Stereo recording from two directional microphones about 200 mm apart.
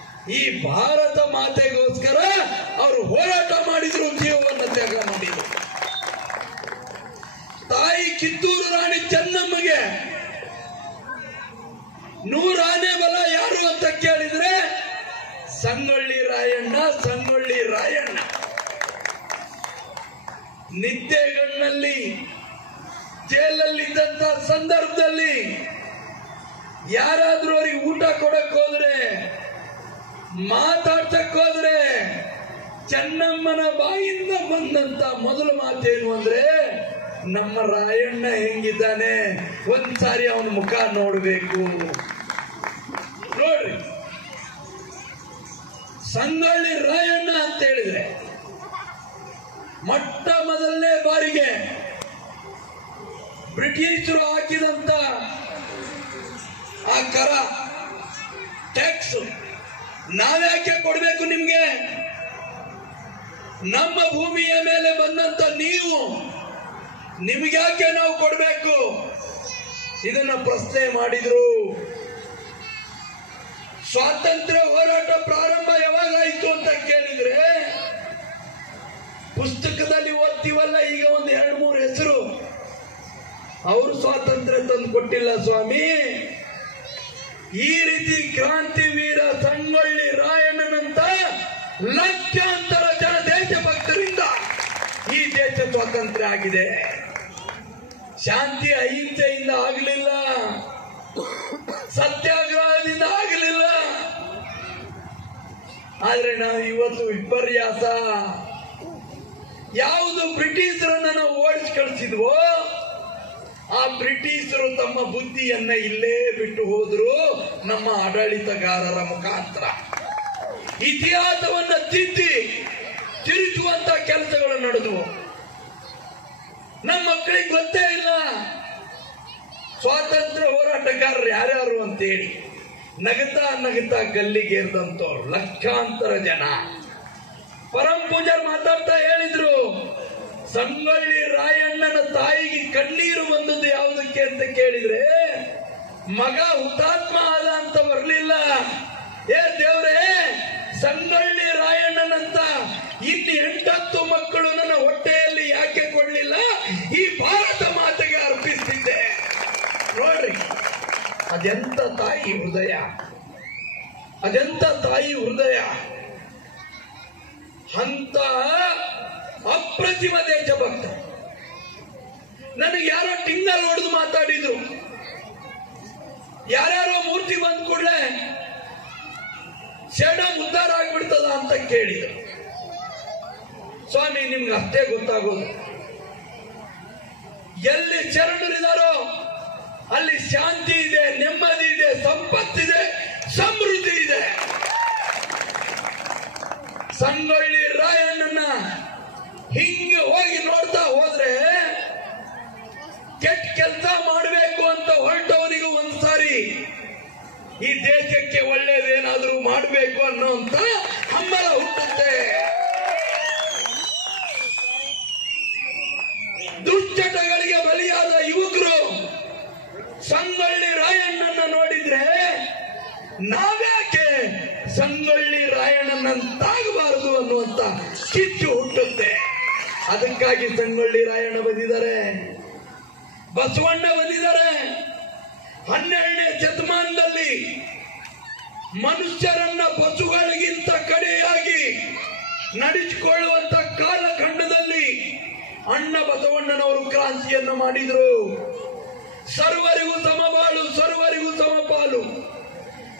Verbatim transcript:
ಈ ಭಾರತ ಮಾತೆಗೋಸ್ಕರ ಅವರು ಹೋರಾಟ ಮಾಡಿದ್ರು, ಜೀವವನ್ನು ತ್ಯಾಗ ಮಾಡಿದ್ರು. ತಾಯಿ ಕಿತ್ತೂರು ರಾಣಿ ಚೆನ್ನಮ್ಮಗೆ ನೂರಾನೆ ಬಲ ಯಾರು ಅಂತ ಕೇಳಿದ್ರೆ ಸಂಗೊಳ್ಳಿ ರಾಯಣ್ಣ, ಸಂಗೊಳ್ಳಿ ರಾಯಣ್ಣ. ನಿದ್ದೆಗಣ್ಣಲ್ಲಿ ಜೈಲಲ್ಲಿದ್ದಂತ ಸಂದರ್ಭದಲ್ಲಿ ಯಾರಾದ್ರೂ ಅವರಿಗೆ ಊಟ ಕೊಡಕ್ ಹೋದ್ರೆ, ಮಾತಾಡ್ಸಕ್ ಹೋದ್ರೆ ಚೆನ್ನಮ್ಮನ ಬಾಯಿಂದ ಬಂದಂತ ಮೊದಲ ಮಾತೇನು ಅಂದ್ರೆ, ನಮ್ಮ ರಾಯಣ್ಣ ಹೆಂಗಿದ್ದಾನೆ ಒಂದ್ಸಾರಿ ಅವನ ಮುಖ ನೋಡ್ಬೇಕು. ನೋಡ್ರಿ, ಸಂಗೊಳ್ಳಿ ರಾಯಣ್ಣ ಅಂತ ಹೇಳಿದ್ರೆ ಮೊಟ್ಟ ಮೊದಲನೇ ಬಾರಿಗೆ ಬ್ರಿಟಿಷರು ಹಾಕಿದಂತ ಆ ಕರ ಟ್ಯಾಕ್ಸ್ ನಾವ್ಯಾಕೆ ಕೊಡ್ಬೇಕು ನಿಮ್ಗೆ? ನಮ್ಮ ಭೂಮಿಯ ಮೇಲೆ ಬಂದಂತ ನೀವು ನಿಮ್ಗ್ಯಾಕೆ ನಾವು ಕೊಡ್ಬೇಕು? ಇದನ್ನ ಪ್ರಶ್ನೆ ಮಾಡಿದ್ರು. ಸ್ವಾತಂತ್ರ್ಯ ಹೋರಾಟ ಪ್ರಾರಂಭ ಯಾವಾಗಾಯ್ತು ಅಂತ ಕೇಳಿದ್ರೆ ಪುಸ್ತಕದಲ್ಲಿ ಓದ್ತೀವಲ್ಲ, ಈಗ ಒಂದು ಎರಡು ಮೂರು ಹೆಸರು. ಅವರು ಸ್ವಾತಂತ್ರ್ಯ ತಂದು ಕೊಟ್ಟಿಲ್ಲ ಸ್ವಾಮಿ. ಈ ರೀತಿ ಕ್ರಾಂತಿವೀರ ಸಂಗೊಳ್ಳಿ ರಾಯಣ್ಣನಂತ ಲಕ್ಷಾಂತರ ಜನ ದೇಶಭಕ್ತರಿಂದ ಈ ದೇಶ ಸ್ವಾತಂತ್ರ್ಯ ಆಗಿದೆ. ಶಾಂತಿ ಅಹಿಂಸೆಯಿಂದ ಆಗಲಿಲ್ಲ, ಸತ್ಯಾಗ್ರಹದಿಂದ ಆಗಲಿಲ್ಲ. ಆದ್ರೆ ನಾವು ಇವತ್ತು ವಿಪರ್ಯಾಸ, ಯಾವುದು ಬ್ರಿಟಿಷರನ್ನ ನಾವು ಓಡಿಸಿ ಕಳಿಸಿದ್ವೋ ಆ ಬ್ರಿಟಿಷರು ತಮ್ಮ ಬುದ್ಧಿಯನ್ನ ಇಲ್ಲೇ ಬಿಟ್ಟು ಹೋದ್ರು, ನಮ್ಮ ಆಡಳಿತಗಾರರ ಮುಖಾಂತರ ಇತಿಹಾಸವನ್ನ ತಿದ್ದಿ ತಿರುಚುವಂತ ಕೆಲಸಗಳು ನಡೆದವು. ನಮ್ಮ ಮಕ್ಕಳಿಗೆ ಗೊತ್ತೇ ಇಲ್ಲ ಸ್ವಾತಂತ್ರ್ಯ ಹೋರಾಟಗಾರರು ಯಾರ್ಯಾರು ಅಂತೇಳಿ. ನಗತಾ ನಗತಾ ಗಲ್ಲಿಗೇರ್ದಂತವ್ರು ಲಕ್ಷಾಂತರ ಜನ. ಪರಂ ಪೂಜಾರ್ ಮಾತಾಡ್ತಾ ಹೇಳಿದ್ರು, ಸಂಗೊಳ್ಳಿ ರಾಯಣ್ಣನ ತಾಯಿಗೆ ಕಣ್ಣೀರು ಬಂದದ್ದು ಯಾವುದಕ್ಕೆ ಅಂತ ಕೇಳಿದ್ರೆ, ಮಗ ಹುತಾತ್ಮ ಆದ ಅಂತ ಬರಲಿಲ್ಲ. ಏ ದೇವ್ರೇ, ಸಂಗೊಳ್ಳಿ ರಾಯಣ್ಣನಂತ ಇಲ್ಲಿ ಎಂಟತ್ತು ಮಕ್ಕಳು ನನ್ನ ಹೊಟ್ಟೆಯಲ್ಲಿ ಯಾಕೆ ಕೊಡ್ಲಿಲ್ಲ? ಈ ಭಾರತ ಮಾತೆಗೆ ಅರ್ಪಿಸ್ತಿದ್ದೆ. ನೋಡ್ರಿ, ಅದೆಂತ ತಾಯಿ ಹೃದಯ, ಅದೆಂತ ತಾಯಿ ಹೃದಯ. ಅಂತ ಅಪ್ರತಿಮ ದೇಶಭಕ್ತ. ನನಗೆ ಯಾರೋ ಟಿಂಗಲ್ ಹೊಡೆದು ಮಾತಾಡಿದ್ರು. ಯಾರ್ಯಾರೋ ಮೂರ್ತಿ ಬಂದ ಕೂಡಲೇ ಶರಣ ಉದ್ಧಾರ ಆಗ್ಬಿಡ್ತದ ಅಂತ ಕೇಳಿದ್ರು. ಸ್ವಾಮಿ, ನಿಮ್ಗೆ ಅಷ್ಟೇ ಗೊತ್ತಾಗೋದು, ಎಲ್ಲಿ ಶರಣರಿದಾರೋ ಅಲ್ಲಿ ಶಾಂತಿ ಇದೆ, ನೆಮ್ಮದಿ ಇದೆ, ಸಂಪತ್ತಿದೆ, ಸಮೃದ್ಧಿ ಇದೆ. ಸಂಗೊಳ್ಳಿ ರಾಯಣ್ಣನ ಹಿಂಗೆ ಹೋಗಿ ನೋಡ್ತಾ ಹೋದ್ರೆ ಕೆಟ್ಟ ಕೆಲಸ ಮಾಡಬೇಕು ಅಂತ ಹೊರಟವನಿಗೂ ಒಂದ್ಸಾರಿ ಈ ದೇಶಕ್ಕೆ ಒಳ್ಳೇದೇನಾದ್ರೂ ಮಾಡಬೇಕು ಅನ್ನೋಂತ ಹಂಬಲ ಹುಟ್ಟುತ್ತೆ. ದುಶ್ಚಟಗಳಿಗೆ ಬಲಿಯಾದ ಯುವಕರು ಸಂಗೊಳ್ಳಿ ರಾಯಣ್ಣನ ನೋಡಿದ್ರೆ ನಾವ್ಯಾಕೆ ಸಂಗೊಳ್ಳಿ ರಾಯಣ್ಣನಂತಾಗಬಾರದು ಅನ್ನುವಂತ ಕಿಚ್ಚು ಹುಟ್ಟುತ್ತೆ. ಅದಕ್ಕಾಗಿ ಸಂಗೊಳ್ಳಿ ರಾಯಣ್ಣ ಬಂದಿದ್ದಾರೆ, ಬಸವಣ್ಣ ಬಂದಿದ್ದಾರೆ. ಹನ್ನೆರಡನೇ ಶತಮಾನದಲ್ಲಿ ಮನುಷ್ಯರನ್ನ ಪಶುಗಳಿಗಿಂತ ಕಡೆಯಾಗಿ ನಡೆಸಿಕೊಳ್ಳುವಂತ ಕಾಲಖಂಡದಲ್ಲಿ ಅಣ್ಣ ಬಸವಣ್ಣನವರು ಕ್ರಾಂತಿಯನ್ನು ಮಾಡಿದ್ರು. ಸರ್ವರಿಗೂ ಸಮಬಾಳು, ಸರ್ವರಿಗೂ ಸಮಪಾಲು,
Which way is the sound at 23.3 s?
55° right (ahead or behind).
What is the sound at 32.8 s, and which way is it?
A man's voice, 55° right (ahead or behind).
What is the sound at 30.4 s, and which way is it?
A man's voice, 50° right (ahead or behind).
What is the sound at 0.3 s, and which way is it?
A man's voice, 55° right (ahead or behind).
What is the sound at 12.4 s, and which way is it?
A man's voice, 55° right (ahead or behind).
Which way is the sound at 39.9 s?
55° right (ahead or behind).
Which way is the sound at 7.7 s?
55° right (ahead or behind).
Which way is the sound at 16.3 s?
55° right (ahead or behind).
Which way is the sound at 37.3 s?
50° right (ahead or behind).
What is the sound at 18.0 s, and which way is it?
Applause, 55° right (ahead or behind).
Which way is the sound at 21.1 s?
55° right (ahead or behind).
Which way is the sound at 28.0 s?
50° right (ahead or behind).